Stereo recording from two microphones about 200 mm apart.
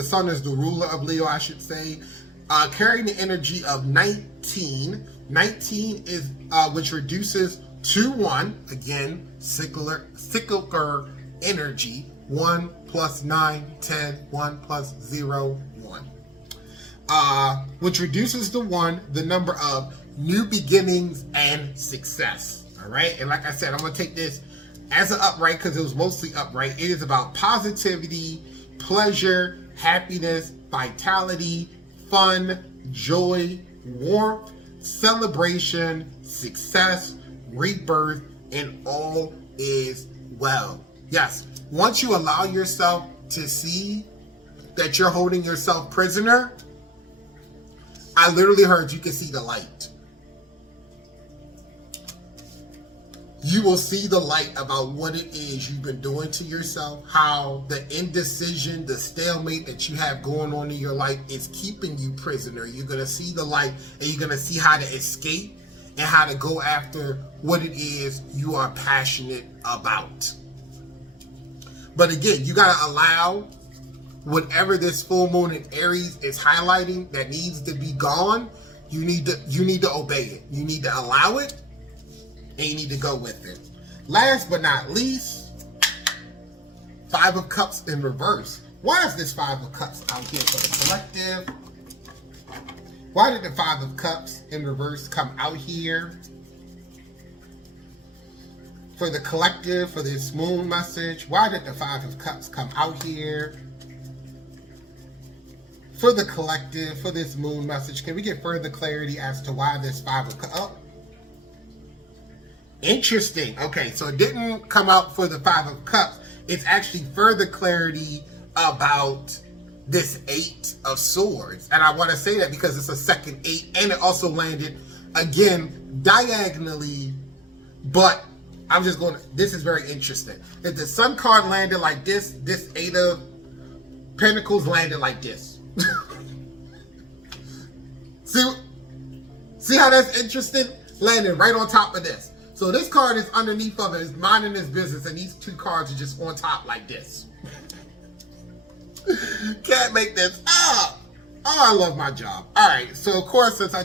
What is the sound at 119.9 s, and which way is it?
Speech, 15° left (ahead or behind).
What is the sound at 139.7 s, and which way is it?
A woman's voice, 15° left (ahead or behind).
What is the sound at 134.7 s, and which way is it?
A woman's voice, 15° left (ahead or behind).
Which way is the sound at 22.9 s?
10° left (ahead or behind).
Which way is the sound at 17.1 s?
Centre (ahead or behind).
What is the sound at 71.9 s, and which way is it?
Speech, 10° left (ahead or behind).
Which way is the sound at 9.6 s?
10° left (ahead or behind).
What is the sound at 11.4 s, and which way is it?
Speech, 15° left (ahead or behind).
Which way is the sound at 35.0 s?
5° left (ahead or behind).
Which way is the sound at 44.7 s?
15° left (ahead or behind).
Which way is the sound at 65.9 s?
15° left (ahead or behind).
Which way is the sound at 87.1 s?
10° left (ahead or behind).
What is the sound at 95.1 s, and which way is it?
Speech, 5° left (ahead or behind).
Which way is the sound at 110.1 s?
Centre (ahead or behind).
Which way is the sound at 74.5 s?
15° left (ahead or behind).